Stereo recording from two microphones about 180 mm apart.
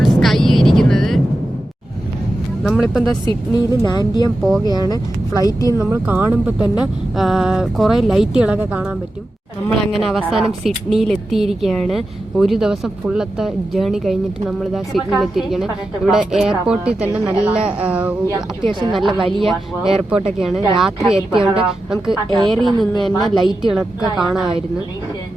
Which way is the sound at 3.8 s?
25° left (ahead or behind).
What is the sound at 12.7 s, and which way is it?
A woman's voice, 5° right (ahead or behind).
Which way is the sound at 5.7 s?
15° right (ahead or behind).